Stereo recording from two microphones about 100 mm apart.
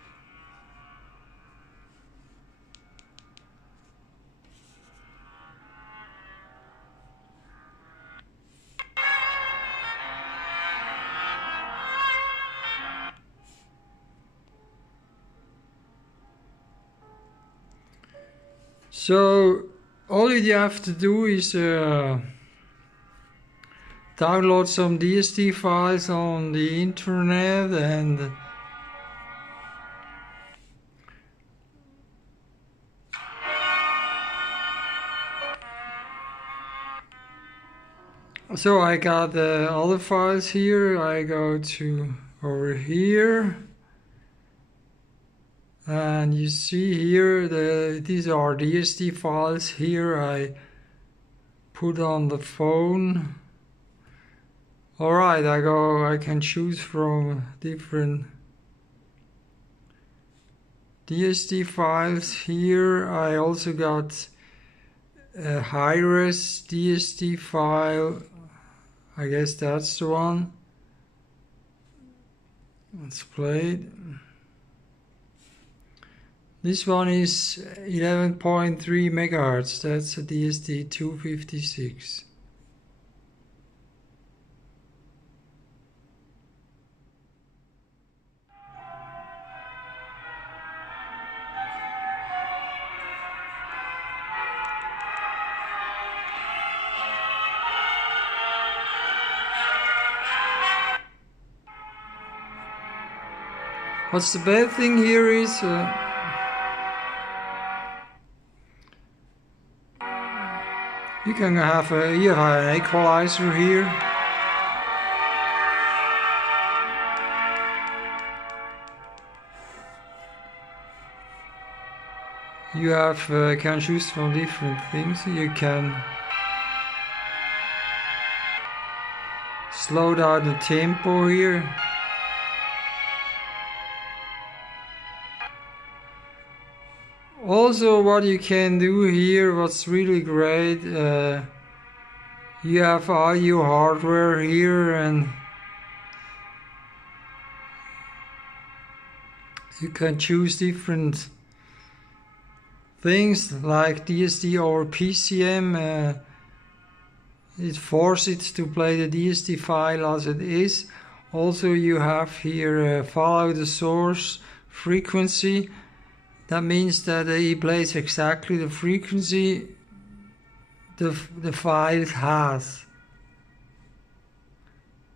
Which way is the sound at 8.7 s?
50° right (ahead or behind).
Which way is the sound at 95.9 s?
65° right (ahead or behind).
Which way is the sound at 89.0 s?
40° right (ahead or behind).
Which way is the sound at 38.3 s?
10° right (ahead or behind).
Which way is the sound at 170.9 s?
10° right (ahead or behind).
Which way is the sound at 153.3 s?
10° right (ahead or behind).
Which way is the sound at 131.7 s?
45° right (ahead or behind).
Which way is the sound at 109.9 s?
40° right (ahead or behind).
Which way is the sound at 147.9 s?
45° right (ahead or behind).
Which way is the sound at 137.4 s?
10° right (ahead or behind).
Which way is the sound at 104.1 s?
5° right (ahead or behind).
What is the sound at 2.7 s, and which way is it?
Music, 30° right (ahead or behind).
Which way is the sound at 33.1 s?
45° right (ahead or behind).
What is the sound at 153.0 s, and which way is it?
Speech, 10° right (ahead or behind).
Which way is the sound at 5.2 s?
45° right (ahead or behind).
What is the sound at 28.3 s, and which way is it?
Music, 35° right (ahead or behind).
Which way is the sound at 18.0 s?
10° right (ahead or behind).